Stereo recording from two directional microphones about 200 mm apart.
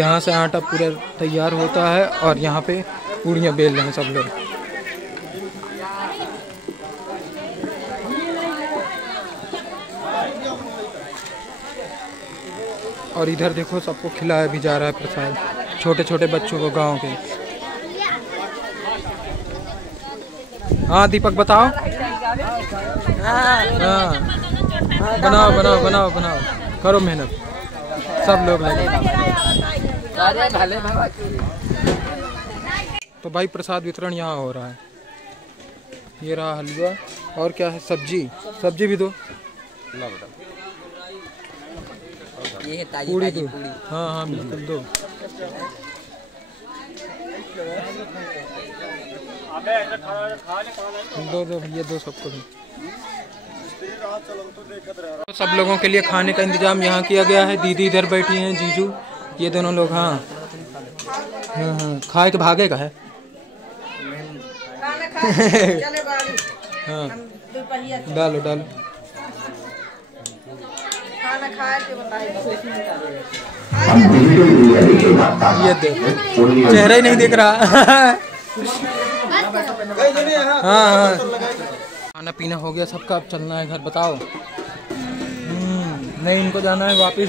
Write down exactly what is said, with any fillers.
यहाँ से आटा पूरा तैयार होता है और यहाँ पे पूड़ियाँ बेल रहे हैं सब लोग। और इधर देखो सबको खिलाया भी जा रहा है प्रसाद, छोटे छोटे बच्चों को गांव के। हाँ दीपक बताओ। हाँ बनाओ बनाओ बनाओ बनाओ, करो मेहनत, सब लोग लगे। तो भाई प्रसाद वितरण यहाँ हो रहा है। ये रहा हलवा और क्या है, सब्जी, सब्जी भी दो। ये है ताजी पूड़ी दो। हाँ हाँ बिल्कुल दो। दो दो भैया दो सबको दो। सब लोगों के लिए खाने का इंतजाम यहाँ किया गया है। दीदी इधर बैठी हैं, जीजू ये दोनों लोग। हाँ हाँ हाँ खाए के भागे का है। हाँ डालो डालो। ये देखो चेहरा ही नहीं दिख रहा। हाँ हाँ खाना पीना हो गया सबका, अब चलना है घर। बताओ। नहीं इनको जाना है वापस।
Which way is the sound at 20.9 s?
5° right (ahead or behind).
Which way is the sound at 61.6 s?
20° right (ahead or behind).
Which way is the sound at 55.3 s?
Centre (ahead or behind).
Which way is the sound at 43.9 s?
5° right (ahead or behind).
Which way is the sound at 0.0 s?
Centre (ahead or behind).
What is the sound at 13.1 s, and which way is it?
Speech, 5° right (ahead or behind).